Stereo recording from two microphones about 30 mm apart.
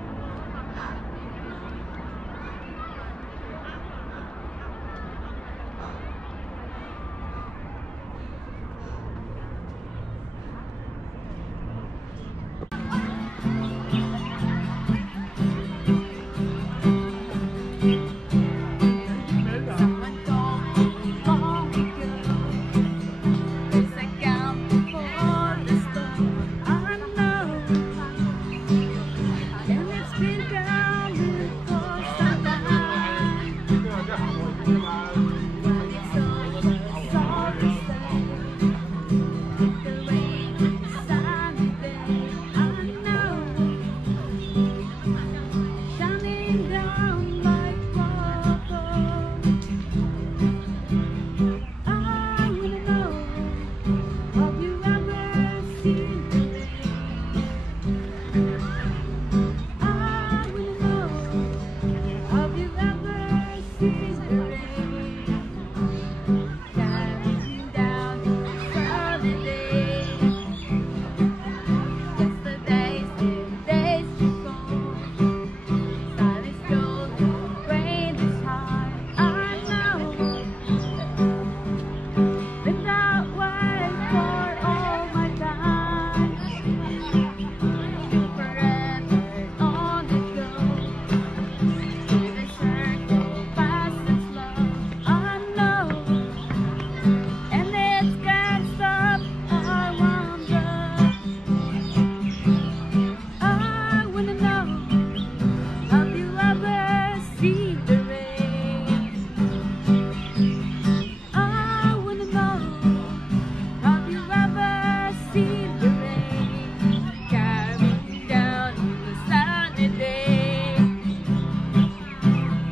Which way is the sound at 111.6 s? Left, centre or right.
Centre.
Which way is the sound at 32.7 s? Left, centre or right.
Centre.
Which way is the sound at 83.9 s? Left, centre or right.
Left.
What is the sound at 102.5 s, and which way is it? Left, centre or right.
Music, centre.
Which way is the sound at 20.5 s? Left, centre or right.
Centre.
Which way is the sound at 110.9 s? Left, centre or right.
Left.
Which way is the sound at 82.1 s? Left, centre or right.
Left.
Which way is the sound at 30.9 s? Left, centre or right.
Right.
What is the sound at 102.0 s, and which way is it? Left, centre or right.
Music, centre.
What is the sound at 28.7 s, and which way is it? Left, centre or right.
Music, centre.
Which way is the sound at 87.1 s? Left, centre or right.
Left.